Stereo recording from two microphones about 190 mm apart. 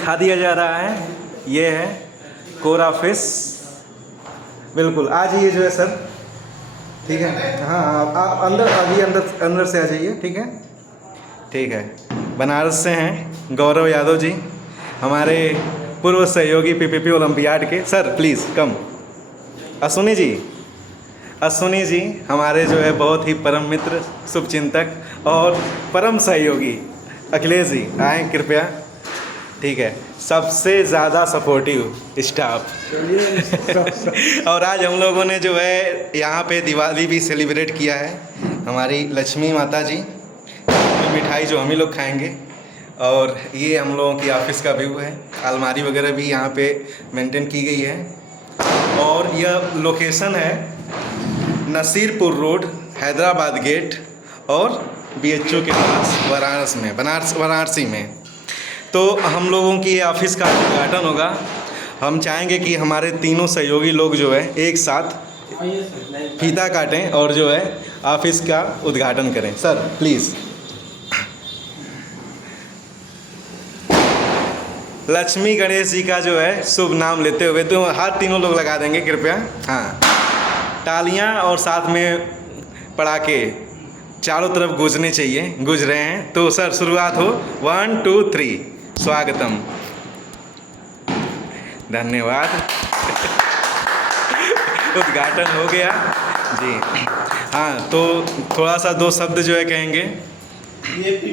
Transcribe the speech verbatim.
खा दिया जा रहा है। ये है कोरा फिश, बिल्कुल आ जाइए जो है सर, ठीक है। हाँ हाँ आप अंदर अभी अंदर अंदर से आ जाइए, ठीक है ठीक है। बनारस से हैं गौरव यादव जी, हमारे पूर्व सहयोगी पीपीपी ओलंपियाड के। सर प्लीज़ कम। अश्विनी जी, अश्विनी जी हमारे जो है बहुत ही परम मित्र, शुभचिंतक और परम सहयोगी। अखिलेश जी आएँ कृपया, ठीक है। सबसे ज़्यादा सपोर्टिव स्टाफ और आज हम लोगों ने जो है यहाँ पे दिवाली भी सेलिब्रेट किया है। हमारी लक्ष्मी माता जी, मिठाई जो हम ही लोग खाएंगे। और ये हम लोगों की ऑफिस का व्यू है, अलमारी वगैरह भी यहाँ पे मेंटेन की गई है। और यह लोकेशन है नसीरपुर रोड, हैदराबाद गेट और बीएचयू के पास, वाराणसी में बनारस वाराणसी में। तो हम लोगों की ऑफिस का उद्घाटन होगा। हम चाहेंगे कि हमारे तीनों सहयोगी लोग जो है एक साथ फीता काटें और जो है ऑफिस का उद्घाटन करें। Sir please. लक्ष्मी गणेश जी का जो है शुभ नाम लेते हुए तो हाथ तीनों लोग लगा देंगे कृपया। हाँ, तालियां और साथ में पड़ाके चारों तरफ गूंजने चाहिए, गूंज रहे हैं। तो सर शुरुआत हो, वन टू थ्री, स्वागतम। धन्यवाद। उद्घाटन हो गया जी। हाँ तो थोड़ा सा दो शब्द जो है कहेंगे।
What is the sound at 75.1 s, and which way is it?
A man's voice, 10° left (ahead or behind).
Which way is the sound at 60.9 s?
Centre (ahead or behind).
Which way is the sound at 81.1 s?
5° left (ahead or behind).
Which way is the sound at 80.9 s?
5° left (ahead or behind).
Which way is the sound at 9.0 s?
15° right (ahead or behind).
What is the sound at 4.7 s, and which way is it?
A man's voice, 20° right (ahead or behind).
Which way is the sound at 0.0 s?
10° right (ahead or behind).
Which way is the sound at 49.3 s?
10° right (ahead or behind).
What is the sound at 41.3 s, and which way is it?
A man's voice, 5° left (ahead or behind).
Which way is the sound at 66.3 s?
10° left (ahead or behind).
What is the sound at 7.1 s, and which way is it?
Music, 20° right (ahead or behind).